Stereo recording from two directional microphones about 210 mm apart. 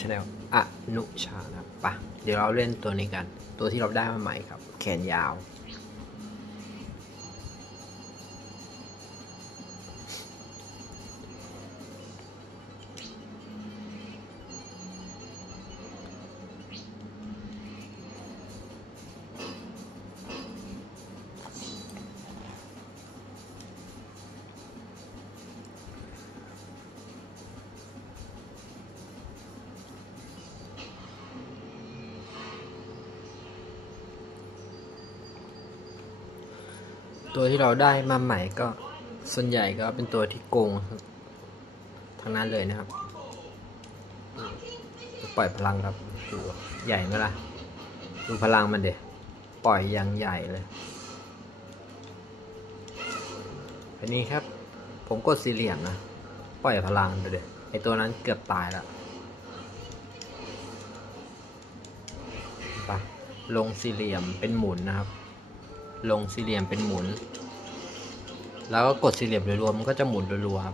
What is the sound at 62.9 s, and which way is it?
Speech, 15° left (ahead or behind).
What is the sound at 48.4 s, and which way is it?
Speech, 10° left (ahead or behind).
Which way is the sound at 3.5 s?
15° left (ahead or behind).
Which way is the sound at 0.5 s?
20° left (ahead or behind).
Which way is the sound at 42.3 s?
15° left (ahead or behind).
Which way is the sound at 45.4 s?
15° left (ahead or behind).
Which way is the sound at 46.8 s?
10° left (ahead or behind).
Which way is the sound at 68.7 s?
Centre (ahead or behind).